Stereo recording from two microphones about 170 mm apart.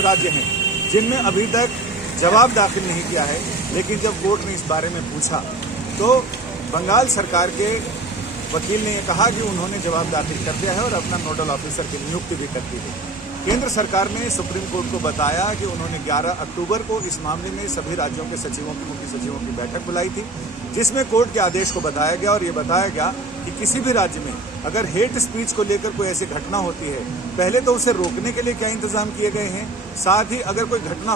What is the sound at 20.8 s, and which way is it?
Speech, 20° left (ahead or behind).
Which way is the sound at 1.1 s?
20° left (ahead or behind).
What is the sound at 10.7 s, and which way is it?
Speech, 20° left (ahead or behind).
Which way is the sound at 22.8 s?
40° left (ahead or behind).